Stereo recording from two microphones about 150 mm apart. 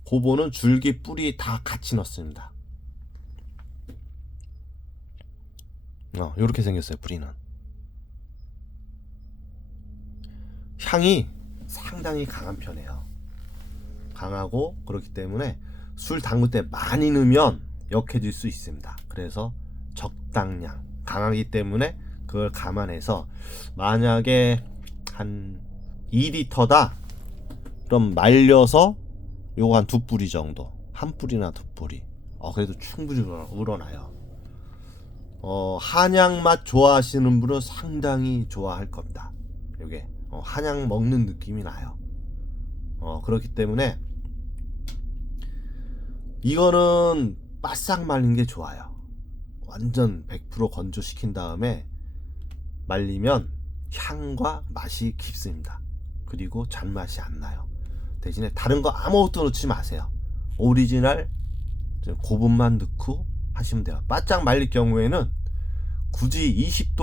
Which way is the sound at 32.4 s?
30° left (ahead or behind).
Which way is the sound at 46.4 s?
30° left (ahead or behind).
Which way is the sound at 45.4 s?
30° left (ahead or behind).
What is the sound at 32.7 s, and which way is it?
Speech, 20° left (ahead or behind).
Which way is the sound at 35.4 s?
30° left (ahead or behind).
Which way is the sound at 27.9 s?
40° left (ahead or behind).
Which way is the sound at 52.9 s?
15° left (ahead or behind).